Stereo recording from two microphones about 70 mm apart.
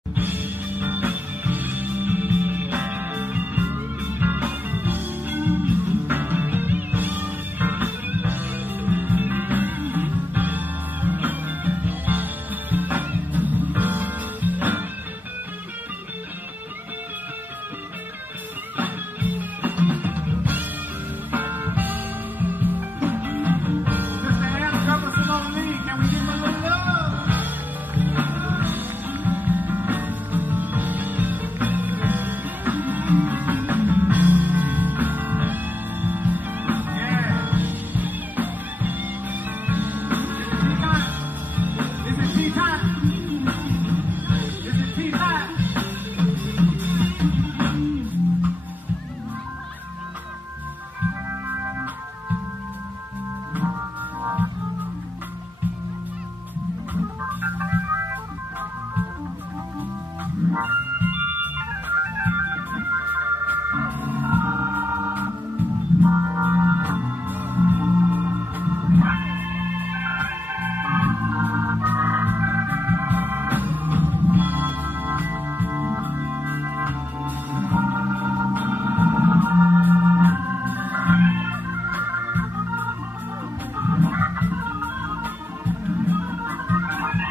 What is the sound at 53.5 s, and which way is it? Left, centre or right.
Music, right.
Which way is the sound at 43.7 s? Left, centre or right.
Right.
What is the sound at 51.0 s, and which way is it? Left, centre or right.
Organ, right.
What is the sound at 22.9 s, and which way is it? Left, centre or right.
Music, right.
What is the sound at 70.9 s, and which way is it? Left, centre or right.
Organ, right.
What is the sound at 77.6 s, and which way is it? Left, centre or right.
Music, right.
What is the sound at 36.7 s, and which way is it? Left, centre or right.
Music, right.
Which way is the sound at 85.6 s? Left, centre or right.
Right.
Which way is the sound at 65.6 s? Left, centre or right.
Right.